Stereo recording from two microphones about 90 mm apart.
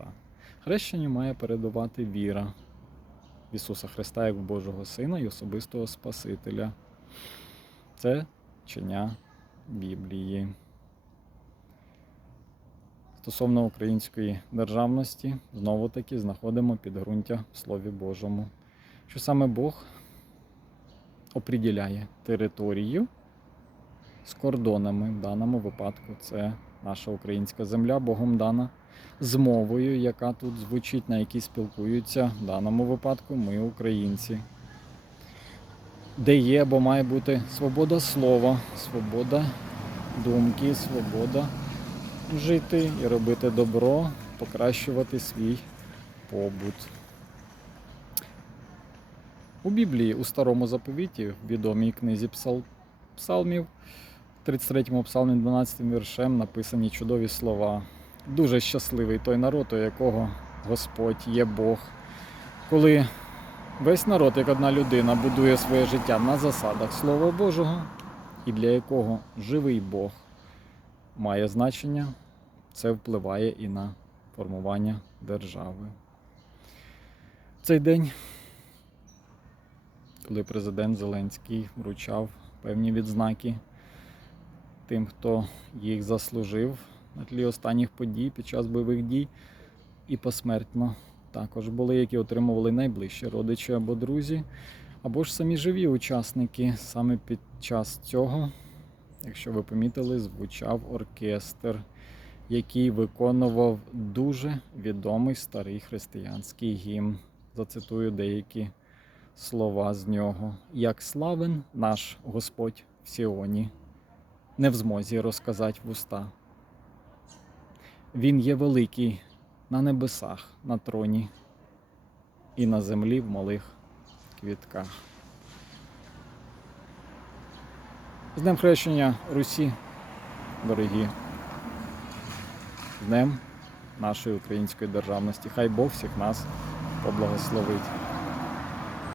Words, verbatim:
Хрещення має передувати віра в Ісуса Христа як в Божого Сина і особистого Спасителя. Це вчення Біблії. Стосовно української державності, знову-таки знаходимо підґрунтя в Слові Божому, що саме Бог оприділяє територію з кордонами. В даному випадку це наша українська земля, Богом дана, з мовою, яка тут звучить, на якій спілкуються, в даному випадку ми, українці. Де є, бо має бути свобода слова, свобода думки, свобода жити і робити добро, покращувати свій побут. У Біблії, у Старому Заповіті, в відомій книзі Псалмів, в тридцять третьому псалмі дванадцятим віршем написані чудові слова. Дуже щасливий той народ, у якого Господь є Бог. Коли весь народ, як одна людина, будує своє життя на засадах Слова Божого, і для якого живий Бог має значення, це впливає і на формування держави. В цей день, коли президент Зеленський вручав певні відзнаки тим, хто їх заслужив на тлі останніх подій під час бойових дій, і посмертно також були, які отримували найближчі родичі або друзі, або ж самі живі учасники. Саме під час цього, якщо ви помітили, звучав оркестр, який виконував дуже відомий старий християнський гімн. Зацитую деякі слова з нього. «Як славен наш Господь в Сіоні, не в змозі розказати вуста. Він є великий на небесах, на троні, і на землі в малих квітках». З Днем Хрещення Русі, дорогі! З Днем нашої української державності. Хай Бог всіх нас поблагословить.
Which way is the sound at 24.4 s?
Centre (ahead or behind).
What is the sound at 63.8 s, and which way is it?
Speech, centre (ahead or behind).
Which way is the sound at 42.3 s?
Centre (ahead or behind).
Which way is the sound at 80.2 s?
5° right (ahead or behind).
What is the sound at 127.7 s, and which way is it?
Speech, centre (ahead or behind).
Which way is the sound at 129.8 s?
10° left (ahead or behind).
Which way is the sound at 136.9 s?
25° left (ahead or behind).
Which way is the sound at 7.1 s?
10° left (ahead or behind).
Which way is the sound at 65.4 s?
5° left (ahead or behind).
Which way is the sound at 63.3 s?
20° left (ahead or behind).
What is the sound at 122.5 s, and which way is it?
Speech, 10° right (ahead or behind).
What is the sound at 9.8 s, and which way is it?
Speech, centre (ahead or behind).